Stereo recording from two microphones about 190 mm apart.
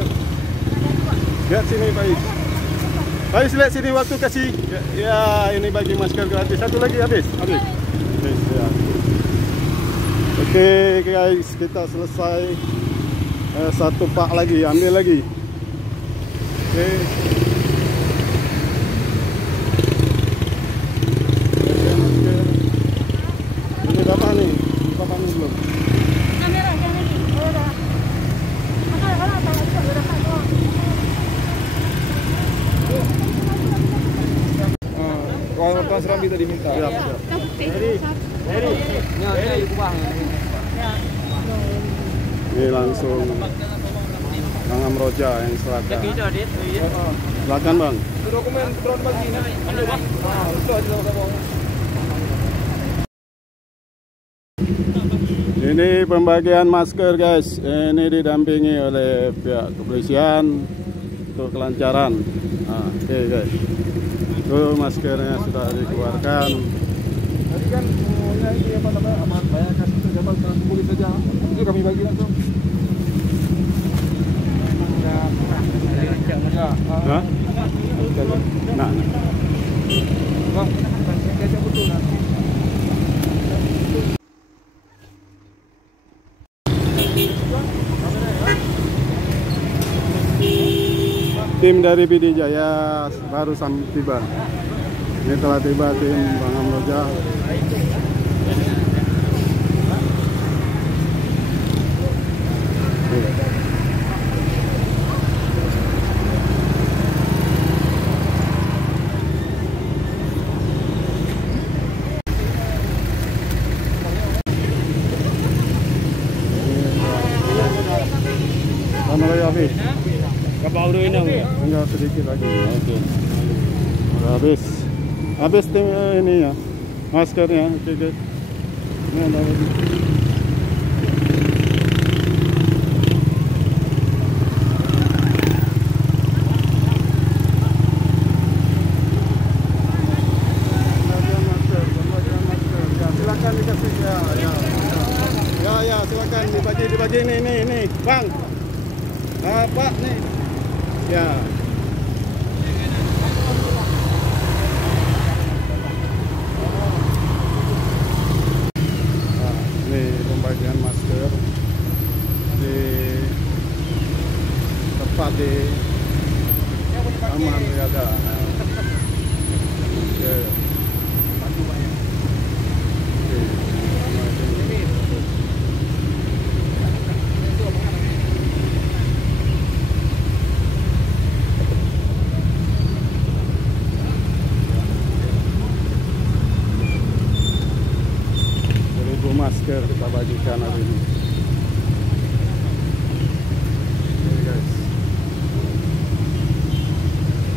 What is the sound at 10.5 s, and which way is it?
Speech, 20° left (ahead or behind).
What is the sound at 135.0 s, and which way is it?
Vehicle, 10° right (ahead or behind).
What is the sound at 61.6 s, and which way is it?
Speech, 10° left (ahead or behind).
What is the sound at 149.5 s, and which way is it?
Vehicle, 45° left (ahead or behind).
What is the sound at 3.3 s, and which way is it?
Speech, centre (ahead or behind).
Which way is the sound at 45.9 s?
Centre (ahead or behind).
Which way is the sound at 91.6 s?
25° right (ahead or behind).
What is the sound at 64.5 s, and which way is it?
Speech, 15° left (ahead or behind).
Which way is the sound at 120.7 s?
35° right (ahead or behind).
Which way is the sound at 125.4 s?
30° left (ahead or behind).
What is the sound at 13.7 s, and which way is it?
Speech, 15° left (ahead or behind).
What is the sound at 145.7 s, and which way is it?
Vehicle, 35° left (ahead or behind).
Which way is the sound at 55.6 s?
10° left (ahead or behind).